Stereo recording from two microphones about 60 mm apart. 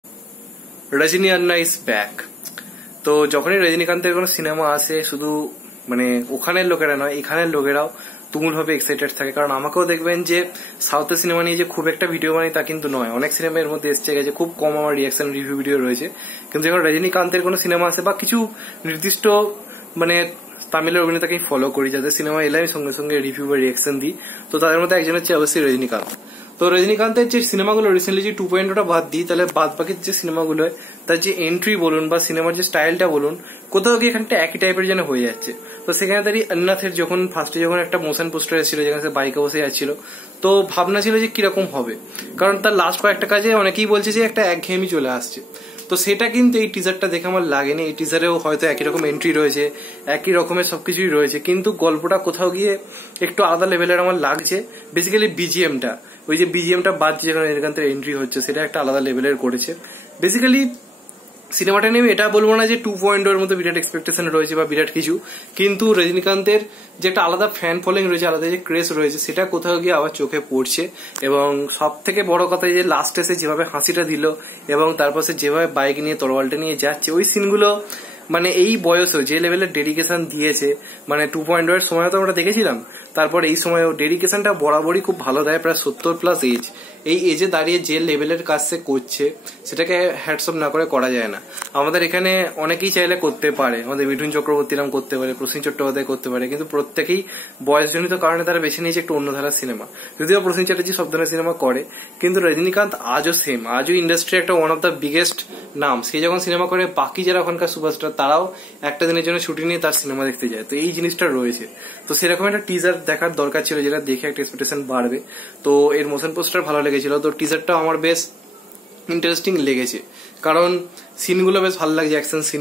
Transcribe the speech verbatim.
Rajani Anna is back. তো যখনই রজনীকান্তের কোনো সিনেমা আসে শুধু মানে ওখানের লোকেরা নয়, এখানের লোকেরাও তুমুল ভাবে এক্সাইটেড থাকে। কারণ আমাকেও দেখবেন যে সাউথের সিনেমা নিয়ে যে খুব একটা ভিডিও বানাই তা কিন্তু নয়, অনেক সিনেমা এর মধ্যে এসছে গেছে, খুব কম আমার রিয়াকশন রিভিউ ভিডিও রয়েছে। কিন্তু যখন রজনীকান্তের কোনো সিনেমা আসে বা কিছু নির্দিষ্ট মানে তামিলের অভিনেতাকে ফলো করি যাদের সিনেমা এলে আমি সঙ্গে সঙ্গে রিভিউ বা রিয়াকশন দিই, তো তাদের মধ্যে একজন হচ্ছে অবশ্যই রজনীকান্ত। তো রজনীকান্তের যে সিনেমাগুলো রিসেন্টলি যে টু পয়েন্ট ওটা বাদ দিই, তাহলে বাদ বাকি যে সিনেমাগুলো হয় তার যে এন্ট্রি বলুন বা সিনেমার যে স্টাইলটা বলুন, কোথাও গিয়ে এখানটা একই টাইপের যেন হয়ে যাচ্ছে। তো সেখানে তারই অন্নাথের যখন ফার্স্টে যখন একটা মোশন পোস্টার এসেছিল যেখানে সে বাইকে বসে যাচ্ছিল, তো ভাবনা ছিল যে কিরকম হবে, কারণ তার লাস্ট কয়েকটা কাজে অনেকেই বলছে যে একটা একঘেয়েমি চলে আসছে। তো সেটা কিন্তু এই টিজারটা দেখে আমার লাগেনি। এই টিজারেও হয়তো একই রকম এন্ট্রি রয়েছে, একই রকমের সবকিছুই রয়েছে, কিন্তু গল্পটা কোথাও গিয়ে একটু আলাদা লেভেলের আমার লাগছে। বেসিক্যালি বিজিএমটা, ওই যে বিজিএমটা বাদ দিয়ে যেখানে রজনীকান্তের এন্ট্রি হচ্ছে সেটা একটা আলাদা লেভেলের করেছে। বেসিক্যালি সিনেমাটা নিয়ে এটা বলবো না যে টু পয়েন্ট ওর মধ্যে বিরাট এক্সপেকটেশন রয়েছে বা বিরাট কিছু, কিন্তু রজনীকান্তের যে একটা আলাদা ফ্যান ফলোইং রয়েছে, আলাদা যে ক্রেজ রয়েছে, সেটা কোথাও গিয়ে আবার চোখে পড়ছে। এবং সব থেকে বড় কথা যে লাস্ট এসে যেভাবে হাসিটা দিল এবং তারপর সে যেভাবে বাইক নিয়ে তরোয়ালটা নিয়ে যাচ্ছে, ওই সিনগুলো মানে এই বয়সেও যে লেভেলের ডেডিকেশন দিয়েছে, মানে টু পয়েন্ট এর সময় তো আমরা দেখেছিলাম, তারপর এই সময়ও ডেডিকেশনটা বরাবরই খুব ভালো দেয়। প্রায় সত্তর প্লাস এজ, এই এজে দাঁড়িয়ে যে লেভেলের কাজ সে করছে সেটাকে হ্যাটসঅপ না করে করা যায় না। আমাদের এখানে অনেকেই চাইলে করতে পারে, আমাদের মিঠুন চক্রবর্তী নাম করতে পারে, প্রসেন চট্টোপাধ্যায় করতে পারে, কিন্তু প্রত্যেকেই বয়সজনিত কারণে তারা বেছে নিয়েছে একটু অন্য ধারার সিনেমা। যদিও প্রসেন চ্যাটার্জি সব ধরনের সিনেমা করে, কিন্তু রজনীকান্ত আজও সেম, আজও ইন্ডাস্ট্রি একটা ওয়ান অফ দ্য বিগেস্ট নাম। সে যখন সিনেমা করে বাকি যারা ওখানকার সুপারস্টার তারাও একটা দিনের জন্য ছুটি নিয়ে তার সিনেমা দেখতে যায়। তো এই জিনিসটা রয়েছে। তো সেরকম একটা টিজার দেখার দরকার ছিল যেটা দেখে একটা এক্সপেকটেশন বাড়বে। তো এর মোশন পোস্টার ভালো লেগেছিল, তো টিজারটাও আমার বেশ ইন্টারেস্টিং লেগেছে, কারণ সিনগুলো বেশ ভালো লাগছে, অ্যাকশন সিন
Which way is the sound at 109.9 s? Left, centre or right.
Right.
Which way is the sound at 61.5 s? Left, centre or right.
Right.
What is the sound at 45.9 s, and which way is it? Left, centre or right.
Speech, centre.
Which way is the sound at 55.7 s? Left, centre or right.
Right.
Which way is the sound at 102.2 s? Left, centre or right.
Right.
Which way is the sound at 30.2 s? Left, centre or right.
Right.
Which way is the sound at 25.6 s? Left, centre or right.
Centre.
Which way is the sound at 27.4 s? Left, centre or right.
Right.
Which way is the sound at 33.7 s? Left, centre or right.
Right.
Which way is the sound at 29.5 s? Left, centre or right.
Right.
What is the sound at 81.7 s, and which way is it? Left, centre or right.
A man's voice, right.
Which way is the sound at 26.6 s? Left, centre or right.
Right.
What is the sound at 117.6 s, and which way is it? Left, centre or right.
Speech, right.